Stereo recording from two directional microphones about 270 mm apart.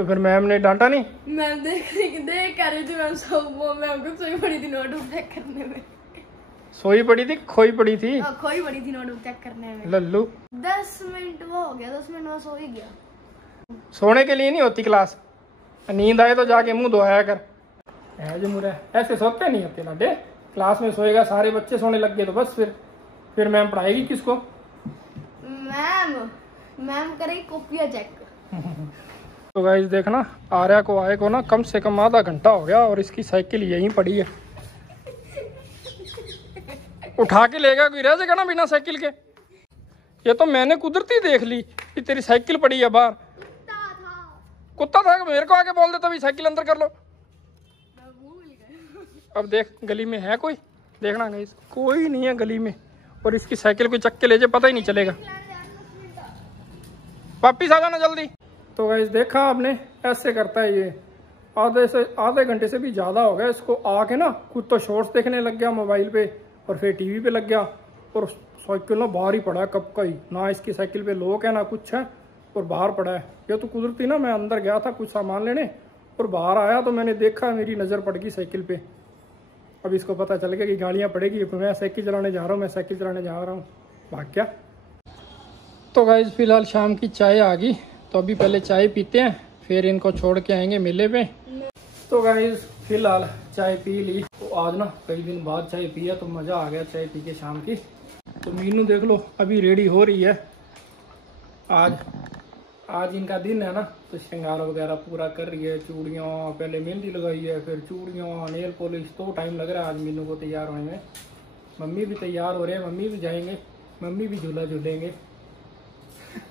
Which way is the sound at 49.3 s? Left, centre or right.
Centre.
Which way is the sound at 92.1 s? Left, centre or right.
Centre.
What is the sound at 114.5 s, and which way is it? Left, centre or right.
Speech, centre.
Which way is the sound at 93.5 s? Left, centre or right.
Centre.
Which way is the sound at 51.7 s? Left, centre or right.
Centre.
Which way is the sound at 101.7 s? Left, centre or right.
Right.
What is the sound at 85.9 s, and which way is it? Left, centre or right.
A woman's voice, centre.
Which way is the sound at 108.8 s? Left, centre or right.
Centre.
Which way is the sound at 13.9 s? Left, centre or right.
Centre.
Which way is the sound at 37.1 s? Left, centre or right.
Centre.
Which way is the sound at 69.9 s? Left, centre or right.
Centre.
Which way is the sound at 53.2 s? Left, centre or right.
Centre.